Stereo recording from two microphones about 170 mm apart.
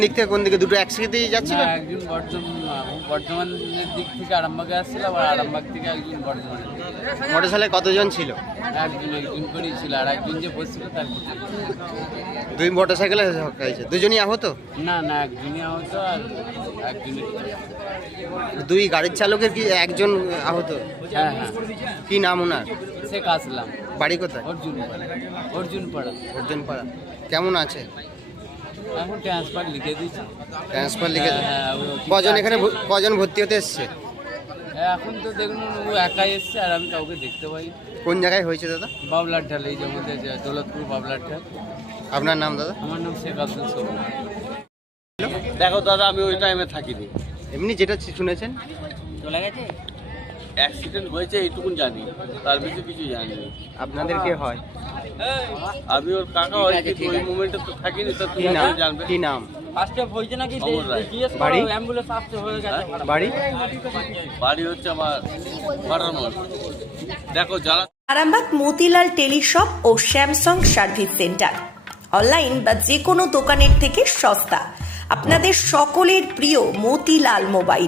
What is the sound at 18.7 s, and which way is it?
A man's voice, centre (ahead or behind).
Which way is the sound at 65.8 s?
Centre (ahead or behind).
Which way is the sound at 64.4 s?
15° left (ahead or behind).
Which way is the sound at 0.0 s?
10° left (ahead or behind).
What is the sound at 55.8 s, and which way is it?
A man's voice, 15° left (ahead or behind).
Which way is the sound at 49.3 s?
40° left (ahead or behind).